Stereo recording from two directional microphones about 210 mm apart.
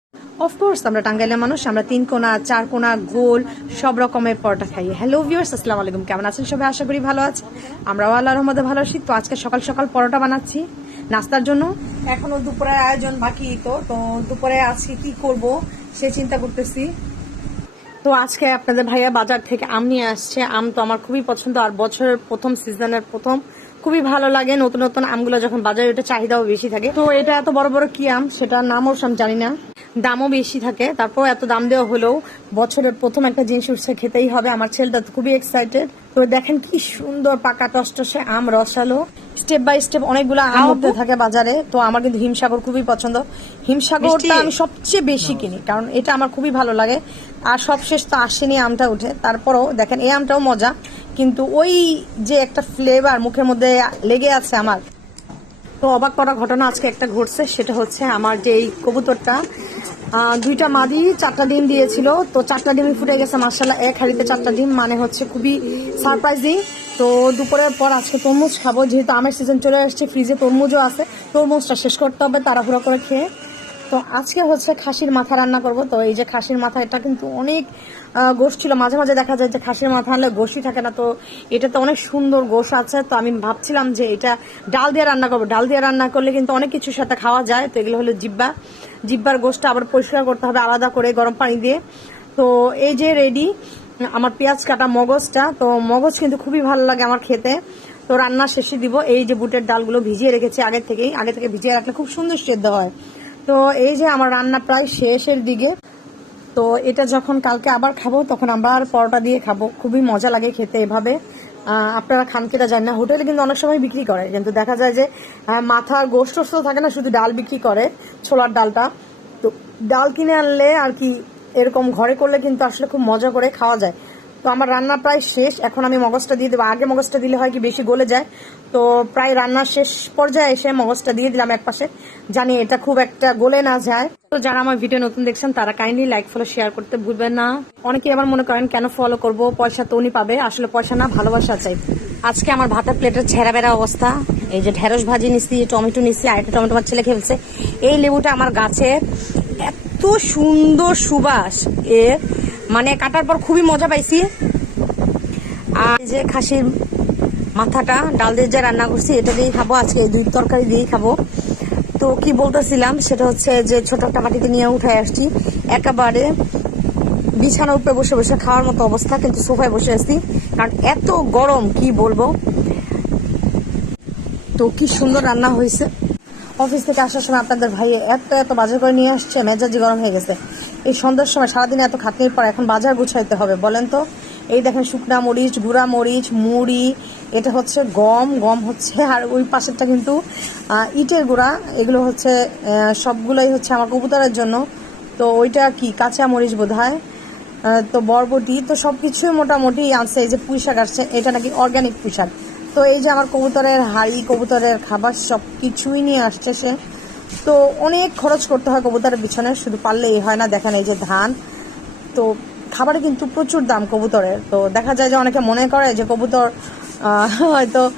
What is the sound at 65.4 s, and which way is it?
Speech, 15° left (ahead or behind).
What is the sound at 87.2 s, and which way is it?
A woman's voice, 10° left (ahead or behind).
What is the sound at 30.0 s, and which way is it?
A woman's voice, centre (ahead or behind).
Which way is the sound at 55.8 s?
15° left (ahead or behind).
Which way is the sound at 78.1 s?
15° left (ahead or behind).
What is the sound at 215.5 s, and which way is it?
A woman's voice, 5° left (ahead or behind).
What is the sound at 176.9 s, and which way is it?
A woman's voice, 15° left (ahead or behind).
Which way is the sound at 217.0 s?
10° left (ahead or behind).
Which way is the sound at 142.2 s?
Centre (ahead or behind).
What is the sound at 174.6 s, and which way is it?
A woman's voice, 20° left (ahead or behind).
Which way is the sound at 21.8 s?
10° left (ahead or behind).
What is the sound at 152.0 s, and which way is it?
Speech, 5° right (ahead or behind).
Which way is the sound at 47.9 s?
15° right (ahead or behind).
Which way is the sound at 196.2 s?
10° left (ahead or behind).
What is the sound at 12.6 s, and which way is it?
Speech, 15° right (ahead or behind).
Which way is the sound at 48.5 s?
10° left (ahead or behind).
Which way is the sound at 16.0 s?
10° right (ahead or behind).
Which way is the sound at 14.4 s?
10° right (ahead or behind).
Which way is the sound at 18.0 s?
15° left (ahead or behind).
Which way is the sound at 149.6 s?
Centre (ahead or behind).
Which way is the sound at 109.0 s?
15° left (ahead or behind).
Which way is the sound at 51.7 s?
20° right (ahead or behind).